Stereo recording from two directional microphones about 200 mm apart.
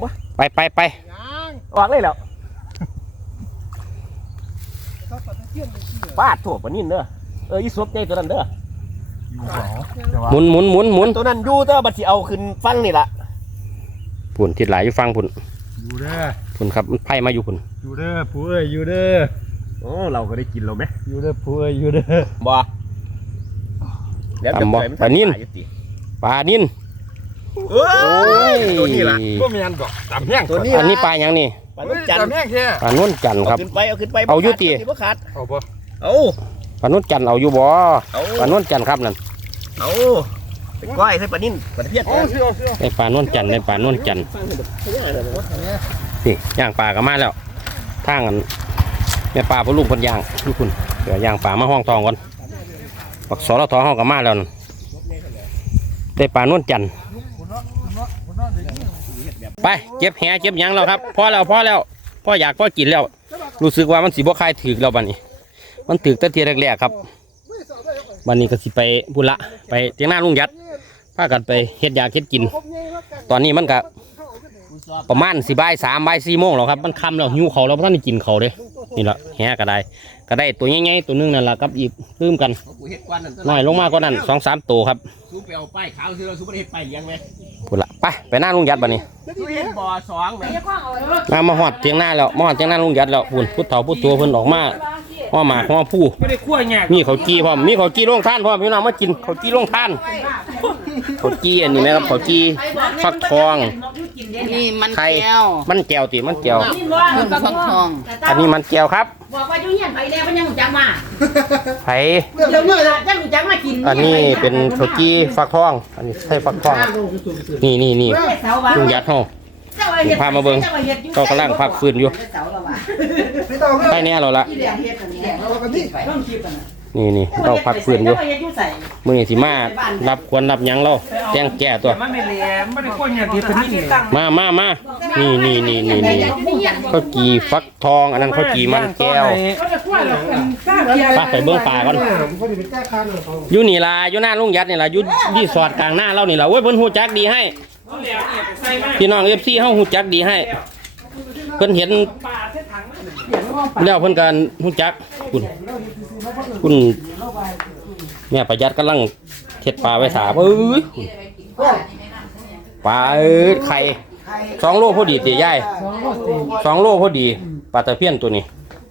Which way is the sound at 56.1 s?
10° right (ahead or behind).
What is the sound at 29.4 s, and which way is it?
Speech, 10° left (ahead or behind).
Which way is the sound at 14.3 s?
15° right (ahead or behind).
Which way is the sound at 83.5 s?
35° right (ahead or behind).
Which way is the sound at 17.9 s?
5° left (ahead or behind).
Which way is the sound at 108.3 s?
15° right (ahead or behind).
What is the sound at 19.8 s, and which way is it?
Speech, 15° right (ahead or behind).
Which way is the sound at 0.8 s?
Centre (ahead or behind).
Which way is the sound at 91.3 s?
15° right (ahead or behind).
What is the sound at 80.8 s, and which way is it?
Speech, 35° right (ahead or behind).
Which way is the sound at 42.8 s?
25° right (ahead or behind).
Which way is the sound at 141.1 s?
25° right (ahead or behind).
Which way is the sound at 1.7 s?
15° right (ahead or behind).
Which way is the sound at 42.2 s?
45° left (ahead or behind).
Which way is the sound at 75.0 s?
20° right (ahead or behind).